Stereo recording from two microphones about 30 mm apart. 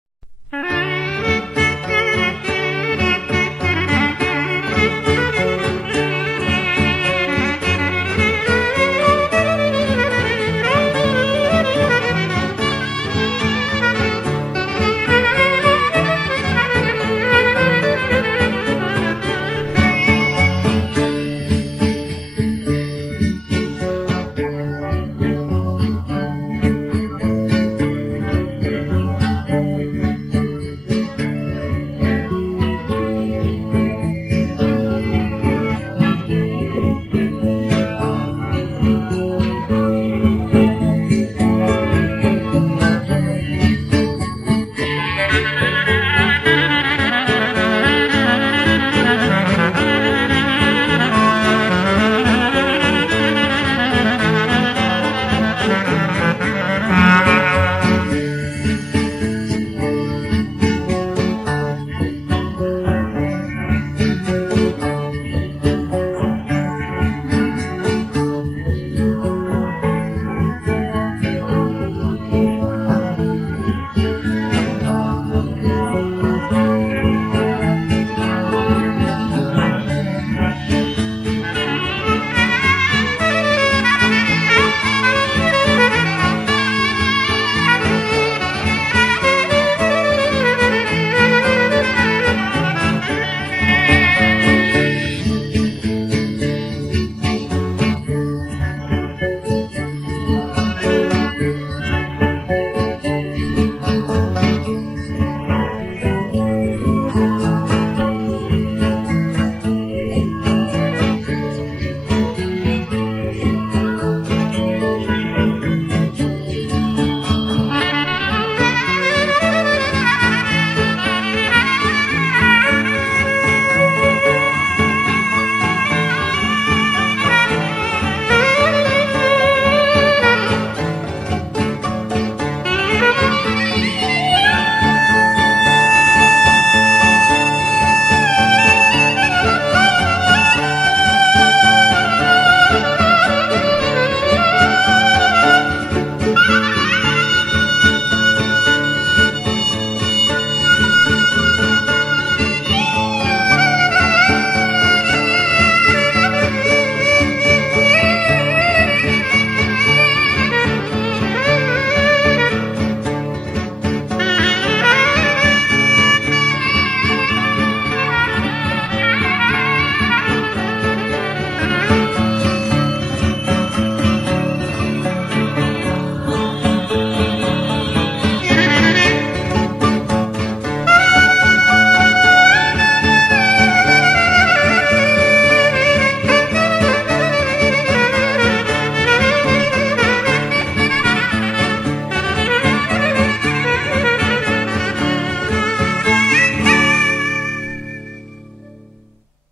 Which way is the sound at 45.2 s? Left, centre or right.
Left.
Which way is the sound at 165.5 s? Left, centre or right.
Centre.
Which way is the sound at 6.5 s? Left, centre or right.
Left.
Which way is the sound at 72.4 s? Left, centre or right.
Centre.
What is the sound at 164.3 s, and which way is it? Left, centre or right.
Music, left.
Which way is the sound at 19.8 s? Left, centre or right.
Centre.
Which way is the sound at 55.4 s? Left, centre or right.
Left.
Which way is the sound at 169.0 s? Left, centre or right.
Left.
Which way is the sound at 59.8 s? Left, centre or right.
Centre.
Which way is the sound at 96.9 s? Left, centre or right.
Left.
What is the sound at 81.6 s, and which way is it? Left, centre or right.
Music, left.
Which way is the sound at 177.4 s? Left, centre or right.
Centre.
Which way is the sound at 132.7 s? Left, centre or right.
Left.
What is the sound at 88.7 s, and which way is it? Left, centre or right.
Music, left.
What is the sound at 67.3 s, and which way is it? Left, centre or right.
Music, centre.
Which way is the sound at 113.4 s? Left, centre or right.
Left.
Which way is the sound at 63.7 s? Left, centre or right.
Left.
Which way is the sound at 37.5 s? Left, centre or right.
Centre.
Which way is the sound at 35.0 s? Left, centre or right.
Left.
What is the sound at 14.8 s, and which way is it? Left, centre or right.
Music, left.